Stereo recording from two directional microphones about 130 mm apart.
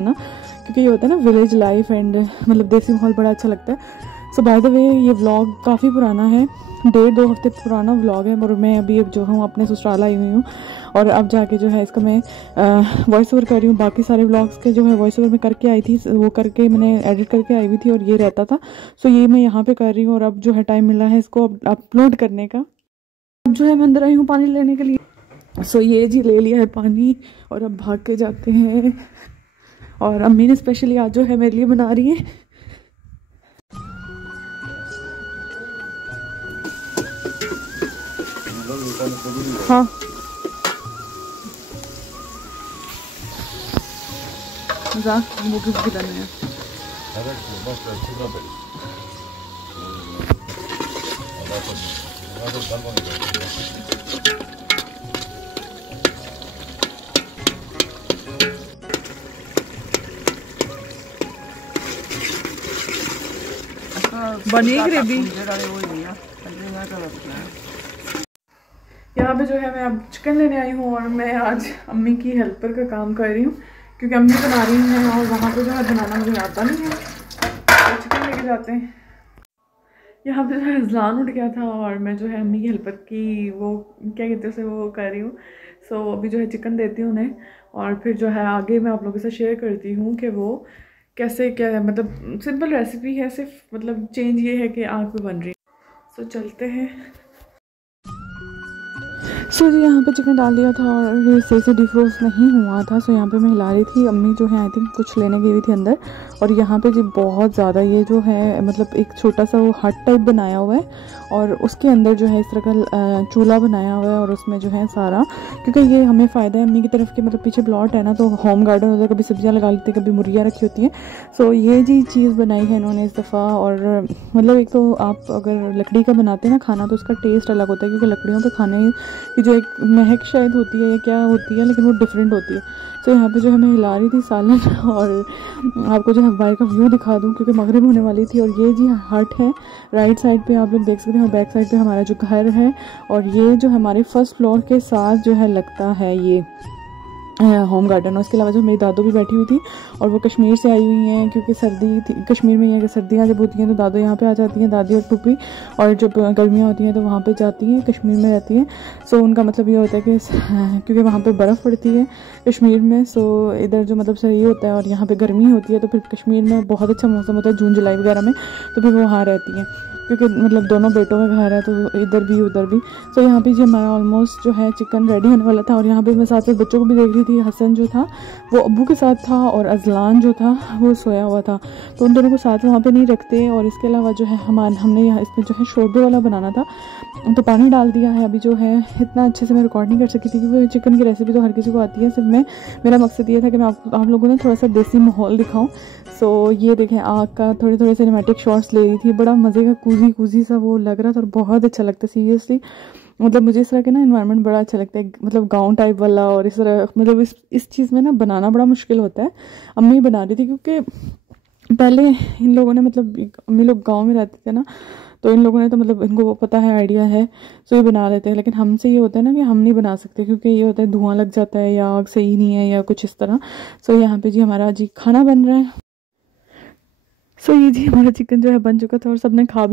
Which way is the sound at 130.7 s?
35° right (ahead or behind).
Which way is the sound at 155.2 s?
30° right (ahead or behind).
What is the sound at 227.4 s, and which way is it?
Speech, 90° right.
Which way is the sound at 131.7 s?
Centre (ahead or behind).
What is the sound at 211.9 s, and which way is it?
Speech, 40° right (ahead or behind).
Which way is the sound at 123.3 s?
30° right (ahead or behind).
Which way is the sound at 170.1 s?
30° right (ahead or behind).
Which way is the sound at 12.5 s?
45° right (ahead or behind).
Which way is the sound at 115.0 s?
30° right (ahead or behind).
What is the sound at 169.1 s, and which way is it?
A woman's voice, 45° right (ahead or behind).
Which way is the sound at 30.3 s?
45° right (ahead or behind).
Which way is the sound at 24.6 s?
25° right (ahead or behind).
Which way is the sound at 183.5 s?
40° right (ahead or behind).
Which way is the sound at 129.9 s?
45° right (ahead or behind).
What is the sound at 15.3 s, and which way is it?
Speech, 45° right (ahead or behind).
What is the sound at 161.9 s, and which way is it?
A woman's voice, 25° right (ahead or behind).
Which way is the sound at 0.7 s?
35° right (ahead or behind).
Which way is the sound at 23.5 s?
45° right (ahead or behind).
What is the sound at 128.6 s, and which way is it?
Speech, 30° right (ahead or behind).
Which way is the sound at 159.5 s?
25° right (ahead or behind).